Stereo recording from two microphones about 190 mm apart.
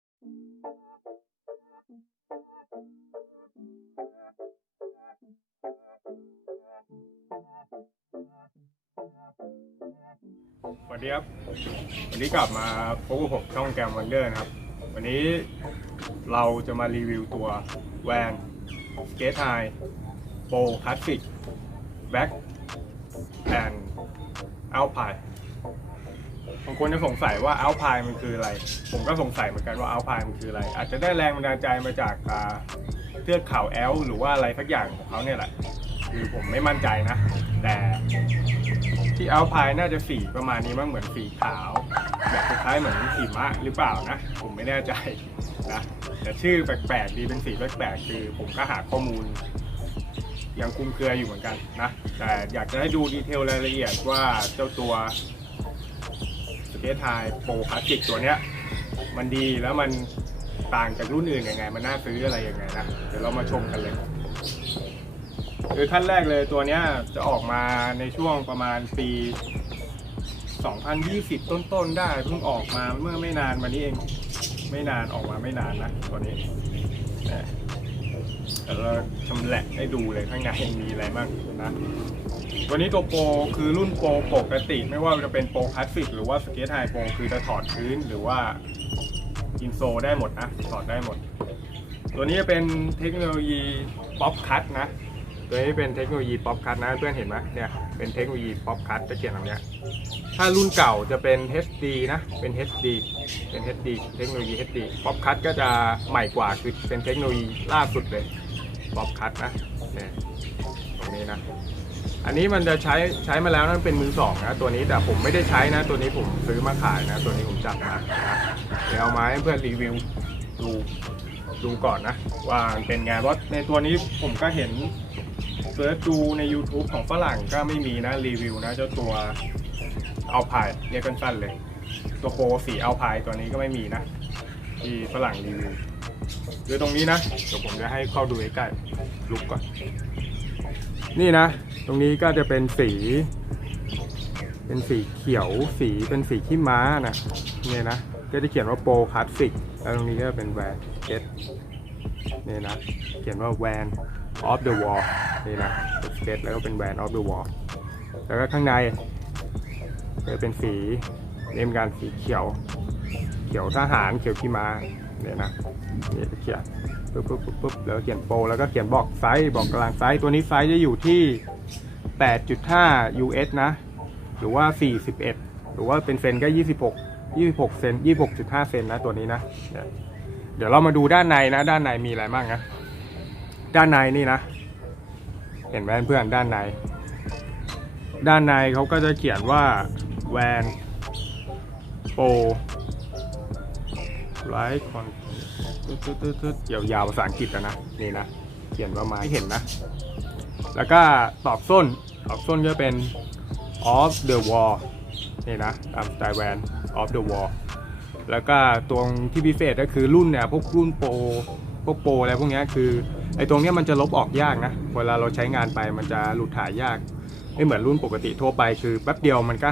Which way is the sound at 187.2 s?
Centre (ahead or behind).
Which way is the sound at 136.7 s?
Centre (ahead or behind).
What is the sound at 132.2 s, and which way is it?
Speech, centre (ahead or behind).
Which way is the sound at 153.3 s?
10° left (ahead or behind).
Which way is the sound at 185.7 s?
10° left (ahead or behind).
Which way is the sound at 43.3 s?
Centre (ahead or behind).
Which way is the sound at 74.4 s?
Centre (ahead or behind).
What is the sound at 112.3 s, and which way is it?
Speech, centre (ahead or behind).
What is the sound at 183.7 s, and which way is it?
Speech, 10° left (ahead or behind).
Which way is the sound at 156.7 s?
10° left (ahead or behind).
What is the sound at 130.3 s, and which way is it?
Speech, centre (ahead or behind).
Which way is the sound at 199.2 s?
Centre (ahead or behind).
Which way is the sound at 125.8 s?
Centre (ahead or behind).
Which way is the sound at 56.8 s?
5° left (ahead or behind).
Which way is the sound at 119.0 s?
Centre (ahead or behind).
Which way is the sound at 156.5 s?
Centre (ahead or behind).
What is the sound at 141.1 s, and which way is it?
Speech, 10° left (ahead or behind).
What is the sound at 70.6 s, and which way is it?
Speech, centre (ahead or behind).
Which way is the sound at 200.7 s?
5° left (ahead or behind).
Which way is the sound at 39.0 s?
Centre (ahead or behind).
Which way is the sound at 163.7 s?
10° left (ahead or behind).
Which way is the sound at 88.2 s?
Centre (ahead or behind).